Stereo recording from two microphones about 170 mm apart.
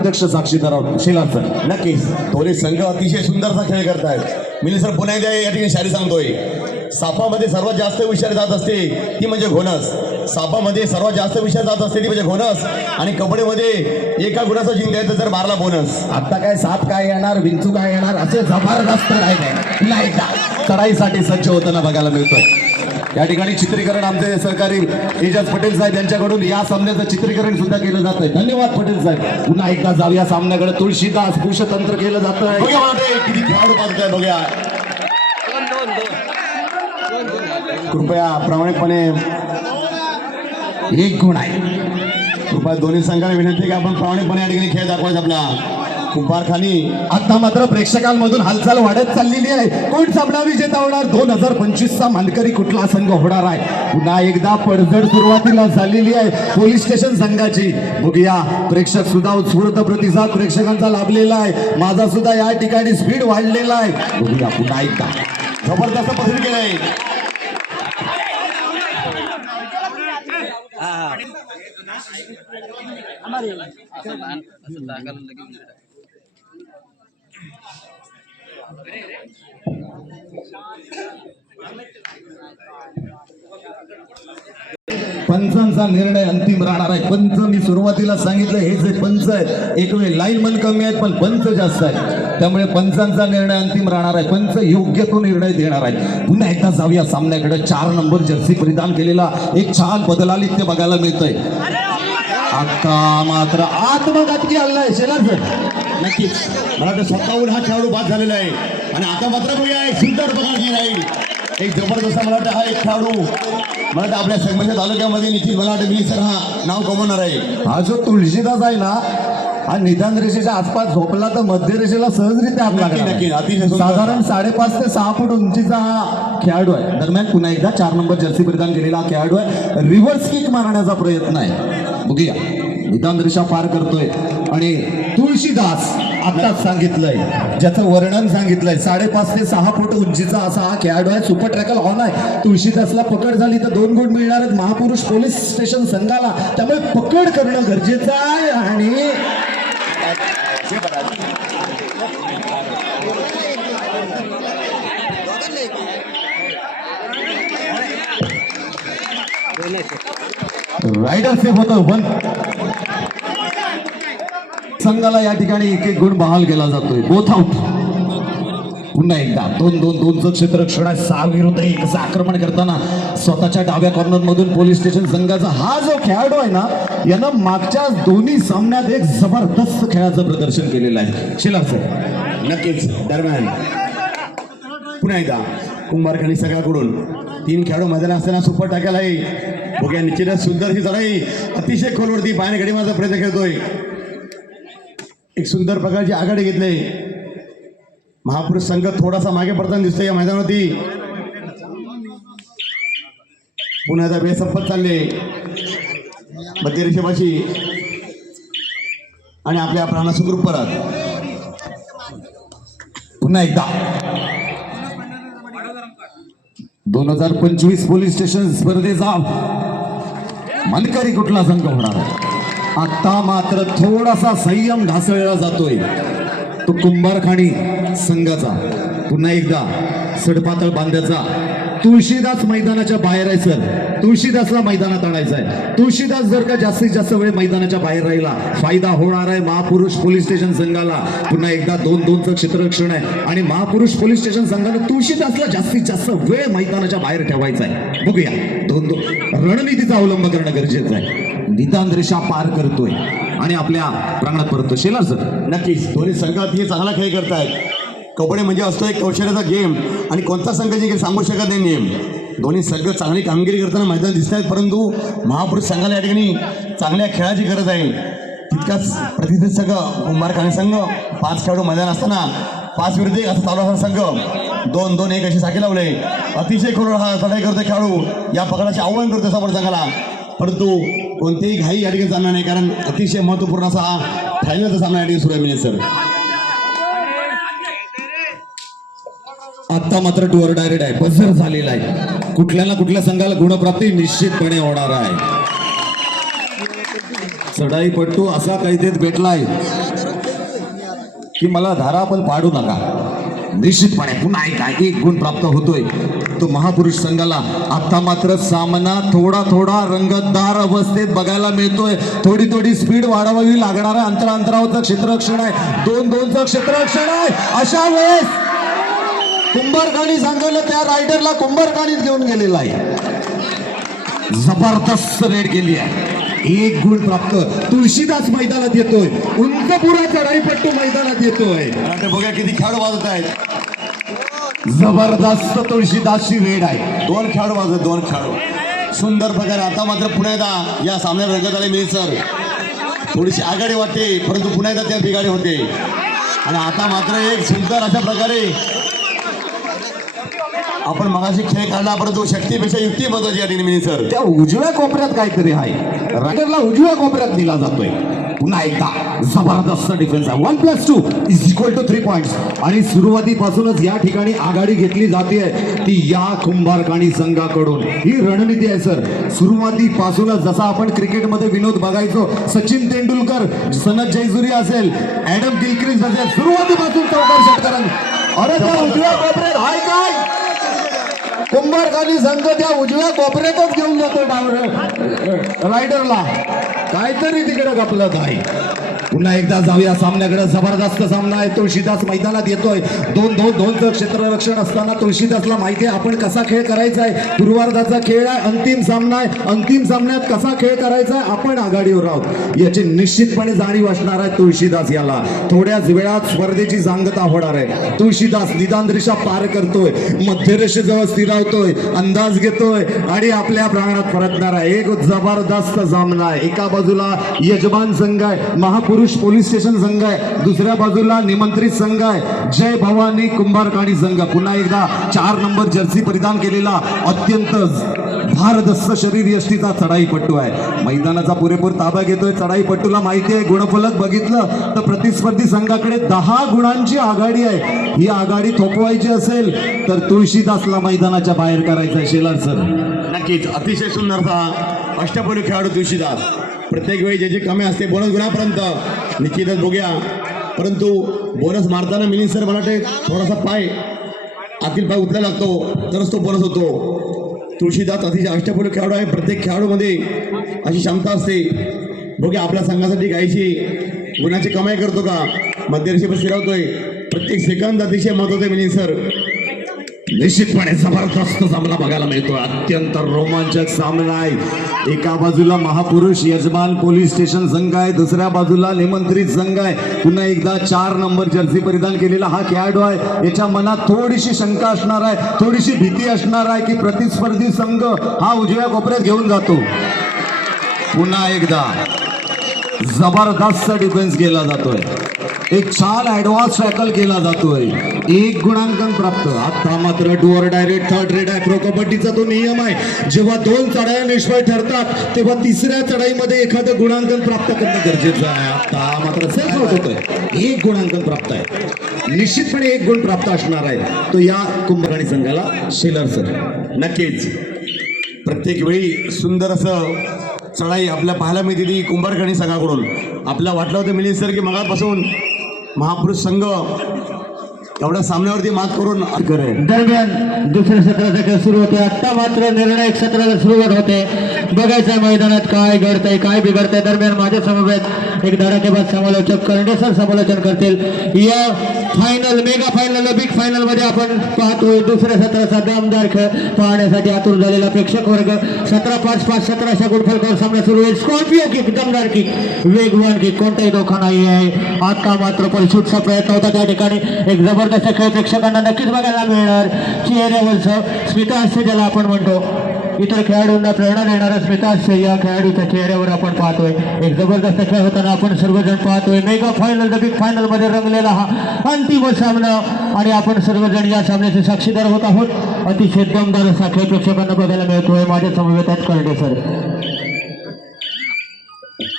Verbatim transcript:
अध्यक्ष साक्षीदार आहोत शिला सर नक्कीच दोन्ही संघ अतिशय सुंदरसा खेळ करतायत। मिलिंद सर पुन्हा एकदा या ठिकाणी शायरी सांगतोय, सापामध्ये सर्वात जास्त विषारी जात असते ती म्हणजे घोणस, सापामध्ये सर्वात जास्त विषारी जात असते ती म्हणजे घोणस, आणि कबड्डीमध्ये एका गुणाचा जिंकायचं जर मारला बोनस। आता काय साप काय येणार विंचू काय येणार असे जबरदस्त नाही चढाईसाठी सज्ज होताना बघायला मिळतोय। या ठिकाणी चित्रीकरण आमचे सहकारी एजाज पटेल साहेब यांच्याकडून या सामन्याचं चित्रीकरण सुद्धा केलं जात आहे। धन्यवाद पटेल साहेब। पुन्हा एकदा जाऊया सामन्याकडे। तुळशीदास पुरुषतंत्र केलं जात आहे। किती खेळाडू पाहत आहे बघूया। कृपया प्रामाणिकपणे एक गुण आहे, कृपया दोन्ही संघाला विनंती की आपण प्रामाणिकपणे या ठिकाणी खेळ दाखवायचा आपला कुंभारखानी। आता मात्र प्रेक्षकांमधून हालचाल वाढत चाललेली आहे। कोण सामना विजेता होणार? दोन हजार पंचवीस चा मानकरी कुठला संघ होणार आहे? पुन्हा एकदा पडझड सुरुवातीला झालेली आहे पोलीस स्टेशन संघाची। बघूया प्रेक्षक सुद्धा उत्स्फूर्त प्रतिसाद प्रेक्षकांचा लाभलेला आहे। माझा सुद्धा या ठिकाणी स्पीड वाढलेला आहे। बघूया पुन्हा एकदा जबरदस्त पसंत केलंय। पंचांचा निर्णय अंतिम राहणार आहे। पंच मी सुरुवातीला सांगितलं हे जे पंच आहेत एक वेळ लाईन मन कमी आहेत पण पंच जास्त आहेत, त्यामुळे पंचांचा निर्णय अंतिम राहणार आहे। पंच योग्य तो निर्णय देणार आहे। पुन्हा एकदा जाऊया सामन्याकडे। चार नंबर जर्सी परिधान केलेला एक छान बदलालित्य बघायला मिळतंय। आता मात्र आत्मघातकी हल्ला आहे शेलार सर नक्कीच मला वाटतं स्वतःहून हा खेळाडू बाद झालेला आहे, आणि आता मात्र बघूया एक सुंदर बघायची राहील एक जबरदस्त मला वाटतं हा एक खेळाडू मला वाटतं आपल्या संगमेश्वर तालुक्यामध्ये निश्चित मला वाटतं मिलिंद सर हा नाव कमवणार आहे। हा जो तुळशीदास आहे ना हा निदान रेषेच्या आसपास झोपला तर मध्य रेषेला सहजरित्या आपला अतिशय साधारण साडेपाच ते सहा फूट उंचीचा हा खेळाडू आहे। दरम्यान पुन्हा एकदा चार नंबर जर्सी परिधान केलेला हा खेळाडू आहे। रिव्हर्स किक मारण्याचा प्रयत्न आहे। बघूया निदान रेषा पार करतोय, आणि तुळशीदास आताच सांगितलंय ज्याचं वर्णन सांगितलंय साडेपाच ते सहा फूट उंचीचा असा हा खेळाडू आहे। सुपर ट्रॅकल ऑन आहे। तुळशीदासला पकड झाली तर दोन गुण मिळणार आहेत महापुरुष पोलीस स्टेशन संघाला, त्यामुळे पकड करणं गरजेचं आहे। आणि रायडर सेफ होतो पण संघाला या ठिकाणी एक एक गुण बहाल केला जातोय। Both out. पुन्हा एकदा दोन दोन दोनचं क्षेत्ररक्षण आहे। सहा विरुद्ध एक आक्रमण करताना स्वतःच्या डाव्या कॉर्नर मधून पोलीस स्टेशन संघाचा हा जो खेळाडू आहे ना यानं मागच्या दोन्ही सामन्यात एक जबरदस्त खेळाचं प्रदर्शन केलेलं आहे शिलार सर नक्कीच। दरम्यान पुन्हा एकदा कुंभारखानी सगळ्याकडून तीन खेळाडू मैदान असताना सुपर टाकायला आहे। बघूया निश्चितच सुंदरशी चढाई अतिशय खोलवरती पायाने गडी माझा प्रयत्न करतोय। एक सुंदर प्रकारची आघाडी घेतले महापुरुष संघ थोडासा मागे पडताना दिसतोय या मैदानावरती। पुन्हा एकदा बेसंपत चालले मध्य रेषेपाशी, आणि आपल्या प्राणा सुखरूप परत। पुन्हा एकदा दोन हजार पंचवीस पोलीस स्टेशन स्पर्धेचा मानकरी कुठला संघ होणार आहे? आता मात्र थोडासा संयम ढासळला जातोय तो कुंभारखानी संघाचा। पुन्हा एकदा सडपातळ बांध्याचा तुळशीदास मैदानाच्या बाहेर आहे सर। तुळशीदासला मैदानात आणायचं आहे। तुळशीदास जर का जास्तीत जास्त वेळ मैदानाच्या बाहेर राहिला फायदा होणार आहे महापुरुष पोलीस स्टेशन संघाला। पुन्हा एकदा दोन दोनचं क्षेत्ररक्षण आहे, आणि महापुरुष पोलीस स्टेशन संघानं तुळशीदासला जास्तीत जास्त वेळ मैदानाच्या बाहेर ठेवायचा आहे। बघूया दोन दोन रणनीतीचा अवलंब करणं गरजेचं आहे। निदान रेषा पार करतोय आणि आपल्या प्रांगणात परततो शेलार सर नक्कीच। दोन्ही संघात हे चांगला खेळ करतायत। कबड्डी म्हणजे असतो एक कौशल्याचा गेम, आणि कोणता संघ जिंकेल सांगू शकत नाही नेम। दोन्ही संघ चांगली कामगिरी करताना मैदान दिसत आहेत, परंतु महापुरुष संघाला या ठिकाणी चांगल्या खेळाची गरज आहे। तितकाच प्रतिनिधी संघ कुंभारखानी संघ पाच खेळाडू मैदान असताना पाच विरुद्ध एक असं चालू असणारा संघ दोन दोन एक अशी साखी लावले। अतिशय खोल हा चढाई करतोय खेळाडू, या पकडाचे आव्हान करतोय समोर संघाला, परंतु कोणतेही घाई या ठिकाणी चालणार नाही, कारण अतिशय महत्त्वपूर्ण असा हा फायनलचा सामना या ठिकाणी सुरू आहे मिलिंद सर। आता मात्र डोअर डायरेक्ट आहे, बझर झालेला आहे। कुठल्या ना कुठल्या संघाला गुणप्राप्ती निश्चितपणे होणार आहे। चढाईपट्टू असा कैदेत भेटलाय की मला धारापल पाडू नका. निश्चितपणे पुन्हा एक एक गुण प्राप्त होतोय तो महापुरुष संघाला. आता मात्र सामना थोडा थोडा रंगतदार अवस्थेत बघायला मिळतोय. थोडी थोडी स्पीड वाढवावी लागणार आहे. अंतर अंतरावरचं क्षेत्ररक्षण आहे. दोन दोनचं क्षेत्ररक्षण आहे. अशा वेळेस कुंभारखाणी संघाला त्या रायडरला कुंभारखाणीत घेऊन गेलेला आहे. जबरदस्त रेड केली आहे. एक गुण प्राप्त. तुळशीदास मैदानात येतोय. उंचपुरा चढाईपट्टू मैदानात येतोय. बघा किती खेळ वाजत आहेत. जबरदस्त तुळशीदासची रेड आहे. दोन खेळ वाजत दोन खेळ सुंदर प्रकारे. आता मात्र पुन्हा एकदा या सामन्यात रंगत आले मिल सर. थोडीशी आघाडी वाटते परंतु पुन्हा एकदा त्या बिघाडी होते. आणि आता मात्र एक सुंदर अशा प्रकारे आपण मगाशी खेळ काढला परंतु शक्तीपेक्षा युक्ती महत्वाची या ठिकाणी सर. त्या उजव्या कोपऱ्यात काहीतरी आहे. रायडरला उजव्या कोपऱ्यात दिला जातोय. पुन्हा एकदा जबरदस्त डिफेन्स आहे. One plus two is equal to three points. आणि सुरुवातीपासूनच या ठिकाणी आघाडी घेतली जाते ती या कुंभारखाणी संघाकडून. ही रणनीती आहे सर. सुरुवातीपासूनच जसा आपण क्रिकेटमध्ये विनोद बघायचो. सचिन तेंडुलकर, सनत जयसुरी असेल, ऍडम गिलक्रिस्ट असेल, सुरुवातीपासून चौकार षटकार. अरे त्या उजव्या कोपऱ्यात हाय काय कुंभारखाणी संघ त्या उजव्या कोपऱ्यातच घेऊन जातो रायडरला. काहीतरी तिकडे गपलत आहे. पुन्हा एकदा जाऊया सामन्याकडे. जबरदस्त सामना आहे. तुळशीदास मैदानात येतोय. दोन दोन दोनचं क्षेत्ररक्षण असताना तुळशीदासला माहिती आहे आपण कसा खेळ करायचा आहे. पूर्वार्धाचा खेळ आहे. अंतिम सामना आहे. अंतिम सामन्यात कसा खेळ करायचा आहे आपण आघाडीवर आहोत याची निश्चितपणे जाणीव असणार आहे तुळशीदास याला. थोड्याच वेळात स्पर्धेची सांगता होणार आहे. तुळशीदास निदान रेषा पार करतोय. मध्यरेषेजवळ स्थिरावतोय. अंदाज घेतोय आणि आपल्या प्रांगणात परतणार आहे. एक जबरदस्त सामना आहे. एका बाजूला यजमान संघ आहे महापुरुष पोलीस स्टेशन संघ आहे. दुसऱ्या बाजूला निमंत्रित संघ आहे जय भवानी कुंभारखाणी संघ. पुन्हा एकदा चार नंबर जर्सी परिधान केलेला अत्यंत भारदस्त शरीर यष्टीचा चढाईपट्टू आहे. मैदानाचा पुरेपूर ताबा घेतोय. चढाईपट्टूला माहिती आहे गुणफलक बघितलं तर प्रतिस्पर्धी संघाकडे दहा गुणांची आघाडी आहे. ही आघाडी थोपवायची असेल तर तुळशीदासला मैदानाच्या बाहेर करायचं आहे. शेलार सर नक्कीच अतिशय सुंदरचा अष्टपैलू खेळाडू तुळशीदास. प्रत्येक वेळी जे जे कमी असते बोनस गुणापर्यंत निश्चितच बघूया. परंतु बोनस मारताना मिलिंद सर मला वाटते थोडासा पाय आतील पाय उचला लागतो तरच तो बोनस होतो. तुळशीदास अतिशय अष्टपैलू खेळाडू आहे. प्रत्येक खेळाडूमध्ये अशी क्षमता असते. बघूया आपल्या संघासाठी काहीशी गुणाची कमाई करतो का. मध्यरेषेवर फिरवतोय. प्रत्येक सेकंद अतिशय महत्वाचं आहे मिलिंद सर. निश्चितपणे जबरदस्त सामना बघायला मिळतो. अत्यंत रोमांचक सामना आहे. एका बाजूला महापुरुष यजमान पोलीस स्टेशन संघ आहे. दुसऱ्या बाजूला निमंत्रित संघ आहे. पुन्हा एकदा चार नंबर जर्सी परिधान केलेला हा खेळाडू आहे. याच्या मनात थोडीशी शंका असणार आहे. थोडीशी भीती असणार आहे की प्रतिस्पर्धी संघ हा उजव्या कोपऱ्यात घेऊन जातो. पुन्हा एकदा जबरदस्त डिफेन्स केला जातोय. एक छान ऍडव्हान्स टॅकल केला जातोय. एक गुणांकन प्राप्त. आता मात्र डुअर डायरेक्ट थर्ड रेड आहे. प्रो कबड्डीचा तो नियम आहे. जेव्हा दोन चढाया निष्फळ ठरतात तेव्हा तिसऱ्या चढाईमध्ये एखादं गुणांकन प्राप्त करणं गरजेचं आहे. आता मात्र सेफ आउट होतोय. एक गुणांकन प्राप्त आहे. निश्चितपणे एक गुण प्राप्त असणार आहे तो या कुंभारखाणी संघाला. शेलर सर नक्कीच प्रत्येक वेळी सुंदर असं चढाई आपल्या पाहायला मिळते ती कुंभारखाणी संघाकडून. आपल्या वाटलं होतं मिलिंद सर की मगापासून महापुरुष संघ एवढ्या सामन्यावरती मात करून दरम्यान दुसऱ्या सत्राचा खेळ सुरू होते. आता मात्र निर्णायक सत्राला सुरुवात होते. बघायचं मैदानात काय घडतंय काय बिघडतंय. दरम्यान माझ्या समवेत एक धडाकेबाज समालोचक करंडे सर समालोचन करतील. या final mega final big final मध्ये आपण पाहतोय दुसऱ्या सत्राचा दमदार खेळ पाहण्यासाठी आतुर झालेला प्रेक्षक वर्ग. सतरा पाच पाच सतराशा गुणफलकावर सामना सुरू आहे. स्कॉर्पिओ किक दमदार किक वेगवान किक कोणताही धोका नाही आहे. आता मात्र पलशूटचा प्रयत्न होता त्या ठिकाणी. एक जबरदस्त खेळ प्रेक्षकांना नक्कीच बघायला मिळणार. चेहऱ्यावरचं स्मितहास्य ज्याला आपण म्हणतो इतर खेळाडूंना प्रेरणा देणारा स्मितहास्य या खेळाडूच्या चेहऱ्यावर आपण पाहतोय. एक जबरदस्त खेळ होताना आपण सर्वजण पाहतोय. Mega final the big final मध्ये रंगलेला हा अंतिम सामना आणि आपण सर्वजण या सामन्याचे साक्षीदार होत आहोत. अतिशय दमदार असा खेळ प्रेक्षकांना बघायला मिळतोय. माझ्या समवेत आहेत करंडे सर.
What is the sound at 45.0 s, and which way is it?
A man's voice, 5° right (ahead or behind).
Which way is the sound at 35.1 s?
75° left (ahead or behind).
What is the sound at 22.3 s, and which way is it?
Speech, 45° left (ahead or behind).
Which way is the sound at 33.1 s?
70° left (ahead or behind).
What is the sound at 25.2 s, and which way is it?
Speech, 15° right (ahead or behind).